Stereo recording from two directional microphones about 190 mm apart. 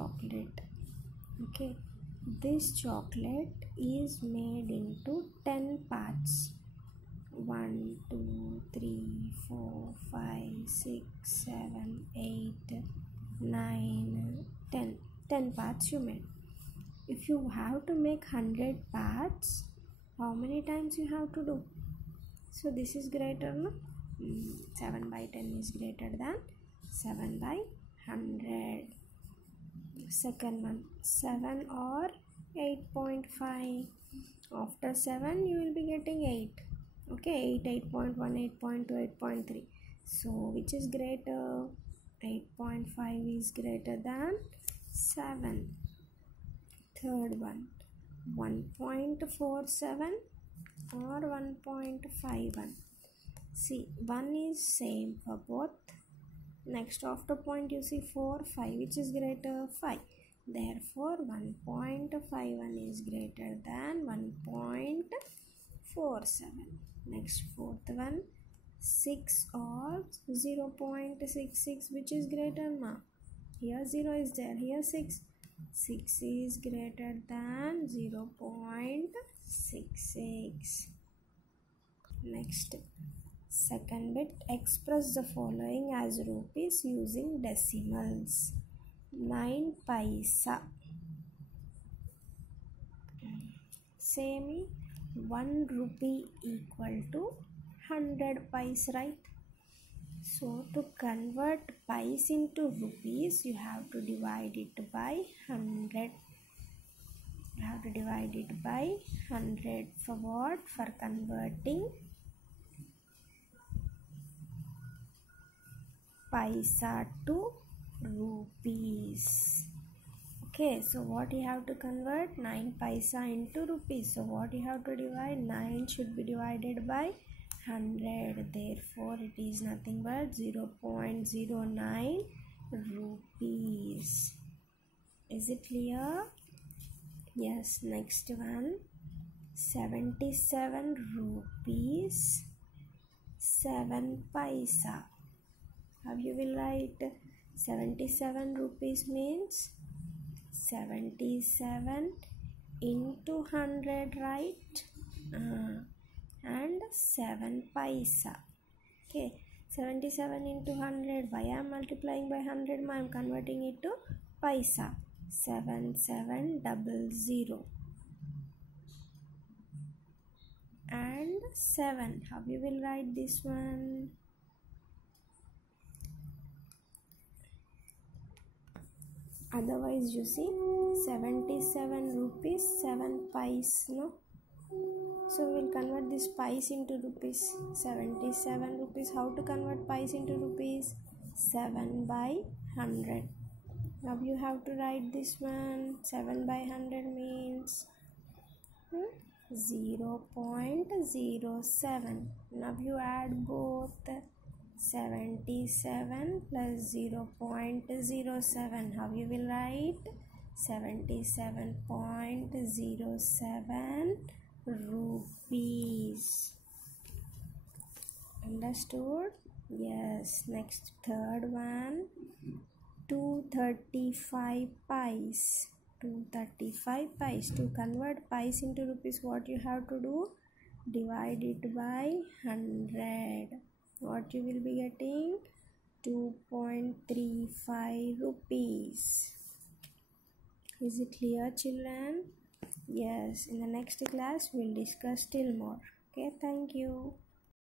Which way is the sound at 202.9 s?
5° right (ahead or behind).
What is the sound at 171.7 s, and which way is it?
A woman's voice, 10° right (ahead or behind).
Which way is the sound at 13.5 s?
5° right (ahead or behind).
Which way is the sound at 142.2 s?
Centre (ahead or behind).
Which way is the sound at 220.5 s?
5° right (ahead or behind).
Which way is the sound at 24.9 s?
Centre (ahead or behind).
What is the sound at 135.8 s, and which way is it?
Child singing, 5° right (ahead or behind).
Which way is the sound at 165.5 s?
5° right (ahead or behind).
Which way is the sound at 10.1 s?
Centre (ahead or behind).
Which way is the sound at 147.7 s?
5° right (ahead or behind).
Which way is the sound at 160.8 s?
5° right (ahead or behind).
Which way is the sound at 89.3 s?
Centre (ahead or behind).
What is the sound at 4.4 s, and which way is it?
Speech, 5° right (ahead or behind).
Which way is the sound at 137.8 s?
5° right (ahead or behind).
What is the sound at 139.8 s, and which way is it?
A woman's voice, 5° right (ahead or behind).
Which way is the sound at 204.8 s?
10° right (ahead or behind).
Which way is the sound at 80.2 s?
Centre (ahead or behind).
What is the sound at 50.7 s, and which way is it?
A woman's voice, 20° left (ahead or behind).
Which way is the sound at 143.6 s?
Centre (ahead or behind).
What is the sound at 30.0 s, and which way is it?
A woman's voice, centre (ahead or behind).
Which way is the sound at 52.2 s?
Centre (ahead or behind).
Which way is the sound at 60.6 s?
Centre (ahead or behind).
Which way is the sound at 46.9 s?
Centre (ahead or behind).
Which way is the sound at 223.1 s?
5° right (ahead or behind).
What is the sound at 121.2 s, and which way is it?
A woman's voice, 5° right (ahead or behind).